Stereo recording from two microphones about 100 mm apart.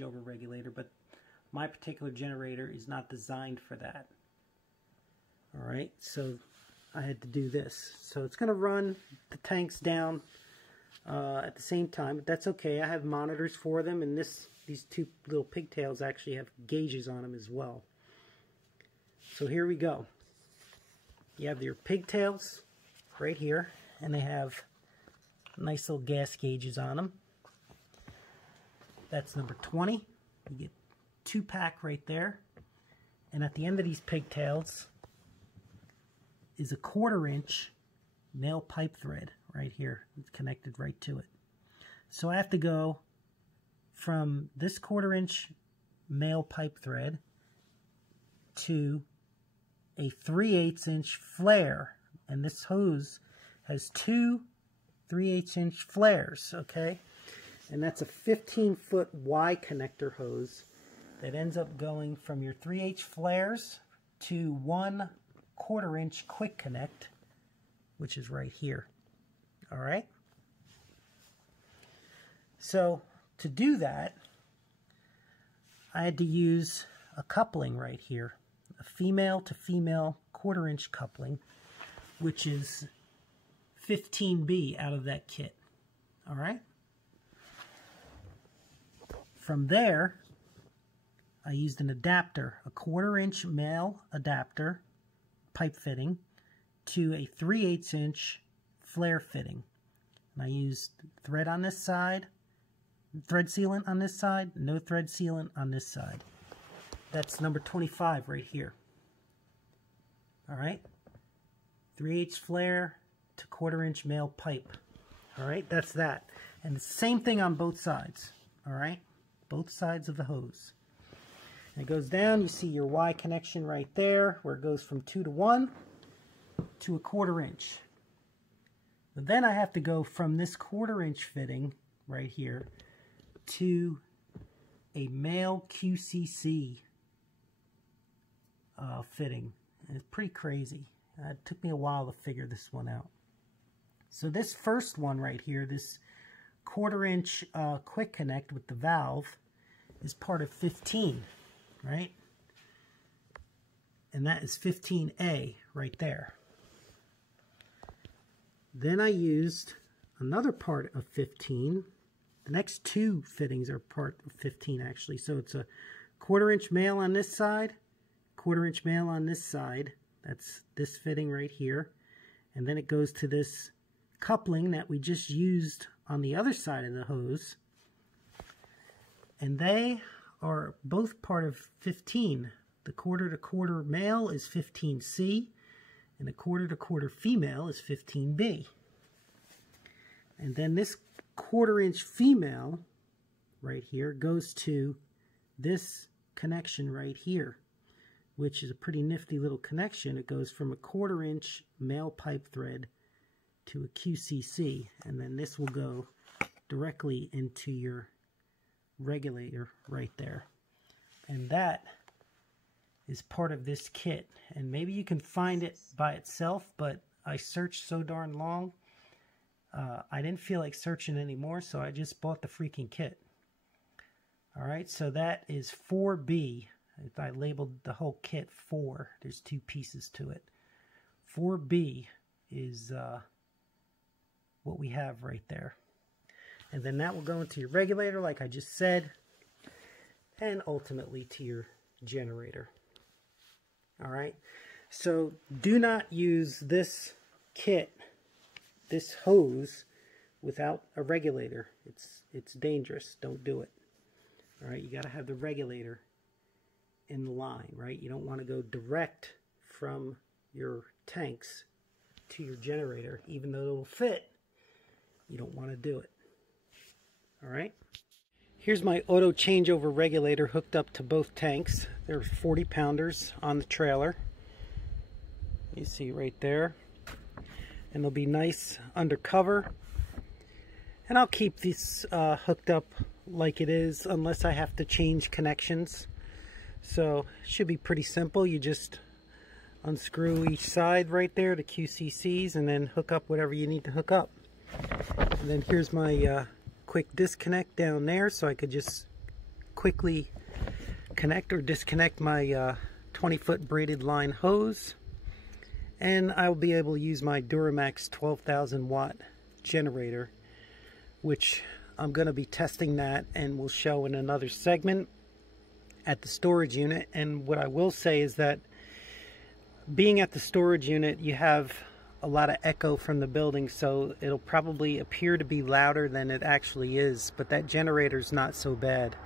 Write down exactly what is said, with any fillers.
over regulator, but my particular generator is not designed for that. Alright, so I had to do this. So it's going to run the tanks down uh, at the same time, but that's okay. I have monitors for them, and this these two little pigtails actually have gauges on them as well. So here we go. You have your pigtails right here, and they have nice little gas gauges on them. That's number twenty. You get two pack right there. And at the end of these pigtails is a quarter inch male pipe thread right here. It's connected right to it. So I have to go from this quarter inch male pipe thread to a three eighths inch flare. And this hose has two three eighths inch flares, okay? And that's a fifteen foot Y connector hose that ends up going from your three eighths flares to one quarter inch quick connect, which is right here. All right? So to do that, I had to use a coupling right here, a female to female quarter inch coupling, which is fifteen B out of that kit. All right? From there, I used an adapter, a quarter inch male adapter, pipe fitting, to a three eighths inch flare fitting. And I used thread on this side, thread sealant on this side, no thread sealant on this side. That's number twenty-five right here. All right? three eighths flare to quarter inch male pipe. All right? That's that. And the same thing on both sides. All right? Both sides of the hose. And it goes down, you see your Y connection right there, where it goes from two to one to a quarter inch. But then I have to go from this quarter inch fitting right here to a male Q C C uh, fitting. And it's pretty crazy. Uh, it took me a while to figure this one out. So this first one right here, this quarter inch uh, quick connect with the valve, is part of fifteen, right? And that is fifteen A right there. Then I used another part of fifteen. The next two fittings are part of fifteen actually. So it's a quarter inch male on this side, quarter inch male on this side. That's this fitting right here. And then it goes to this coupling that we just used on the other side of the hose, And they are both part of fifteen. The quarter-to-quarter male is fifteen C, and the quarter-to-quarter female is fifteen B. And then this quarter-inch female right here goes to this connection right here, which is a pretty nifty little connection. It goes from a quarter-inch male pipe thread to a Q C C, and then this will go directly into your regulator right there. And that is part of this kit, and maybe you can find it by itself, but I searched so darn long uh, I didn't feel like searching anymore, so I just bought the freaking kit. Alright, so that is four B. I labeled the whole kit four. There's two pieces to it. four B is uh, what we have right there. And then that will go into your regulator, like I just said, and ultimately to your generator. Alright, so do not use this kit, this hose, without a regulator. It's, it's dangerous. Don't do it. Alright, you got to have the regulator in the line, right? You don't want to go direct from your tanks to your generator, even though it'll fit. You don't want to do it. Alright, here's my auto changeover regulator hooked up to both tanks. There are forty pounders on the trailer. You see right there. And they'll be nice undercover. And I'll keep this uh, hooked up like it is unless I have to change connections. So it should be pretty simple. You just unscrew each side right there, the Q C Cs, and then hook up whatever you need to hook up. And then here's my uh, quick disconnect down there, so I could just quickly connect or disconnect my uh, twenty foot braided line hose. And I will be able to use my Duramax twelve thousand watt generator, which I'm going to be testing that and will show in another segment at the storage unit. And what I will say is that being at the storage unit, you have a lot of echo from the building, so it'll probably appear to be louder than it actually is, but that generator's not so bad.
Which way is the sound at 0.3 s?
25° left (ahead or behind).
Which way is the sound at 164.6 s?
30° left (ahead or behind).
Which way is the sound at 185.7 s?
25° left (ahead or behind).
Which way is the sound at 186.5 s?
20° left (ahead or behind).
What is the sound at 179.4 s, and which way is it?
Speech, 25° left (ahead or behind).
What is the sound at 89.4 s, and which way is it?
Speech, 25° left (ahead or behind).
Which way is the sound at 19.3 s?
15° left (ahead or behind).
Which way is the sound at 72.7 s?
25° left (ahead or behind).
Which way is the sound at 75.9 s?
25° left (ahead or behind).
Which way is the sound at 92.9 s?
30° left (ahead or behind).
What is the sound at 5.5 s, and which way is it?
Speech, 30° left (ahead or behind).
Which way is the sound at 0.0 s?
10° left (ahead or behind).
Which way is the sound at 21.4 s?
10° left (ahead or behind).